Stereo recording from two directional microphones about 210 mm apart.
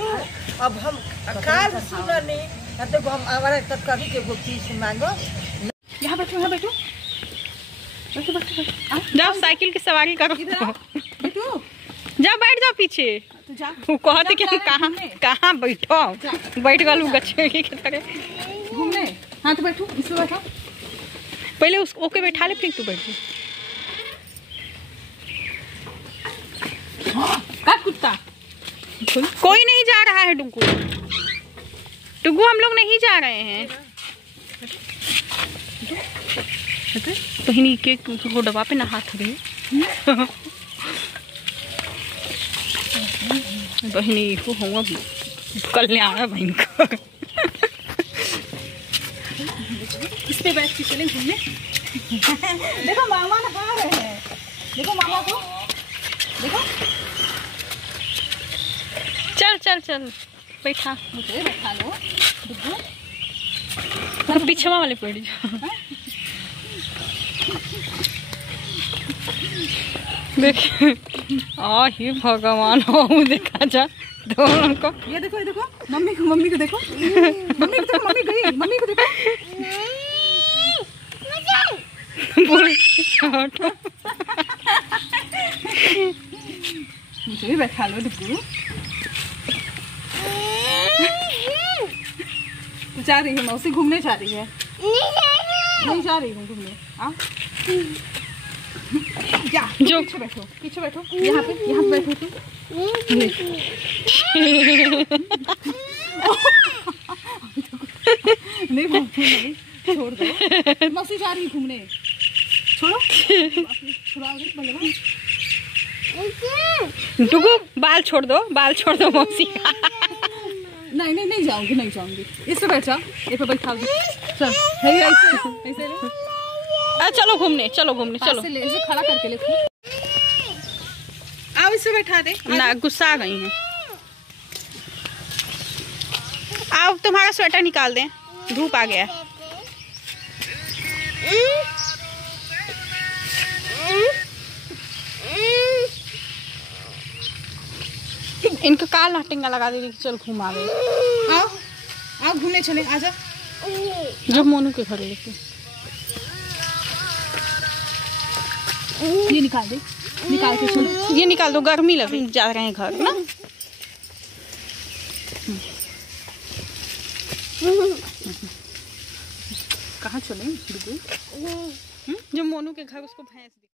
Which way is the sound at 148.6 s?
Centre (ahead or behind).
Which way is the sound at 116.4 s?
25° right (ahead or behind).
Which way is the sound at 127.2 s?
20° right (ahead or behind).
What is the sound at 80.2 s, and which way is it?
Baby cry, 20° right (ahead or behind).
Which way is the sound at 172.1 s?
10° right (ahead or behind).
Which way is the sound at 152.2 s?
60° right (ahead or behind).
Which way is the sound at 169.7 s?
5° right (ahead or behind).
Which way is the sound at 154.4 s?
15° right (ahead or behind).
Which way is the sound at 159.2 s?
10° right (ahead or behind).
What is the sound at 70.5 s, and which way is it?
Speech, 5° right (ahead or behind).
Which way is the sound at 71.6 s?
10° left (ahead or behind).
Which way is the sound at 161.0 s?
15° right (ahead or behind).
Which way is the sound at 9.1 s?
Centre (ahead or behind).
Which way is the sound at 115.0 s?
65° right (ahead or behind).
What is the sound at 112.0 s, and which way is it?
Bird, 65° right (ahead or behind).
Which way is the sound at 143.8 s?
10° right (ahead or behind).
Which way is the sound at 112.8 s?
15° right (ahead or behind).